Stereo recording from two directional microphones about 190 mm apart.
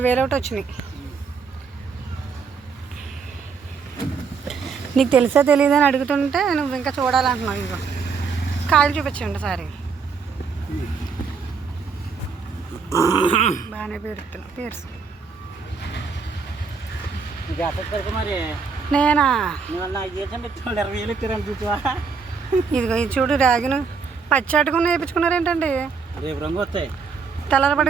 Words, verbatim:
వేలు ఒకటి వచ్చినాయి. నీకు తెలుసా తెలియదని అడుగుతుంటే నువ్వు ఇంకా చూడాలంటున్నావు. ఇదిగో కాళ్ళు చూపించండి సారీ. బాగానే పేరుతున్నావు పేర్సు. నేనా ఇదిగో ఇది చూడు రాగిను పచ్చాటుకుని వేయించుకున్నారు ఏంటండి? రేపు రంగు వస్తాయి తెల్లబడి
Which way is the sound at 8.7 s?
5° left (ahead or behind).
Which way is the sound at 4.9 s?
5° right (ahead or behind).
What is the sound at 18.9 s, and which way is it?
Speech, 5° left (ahead or behind).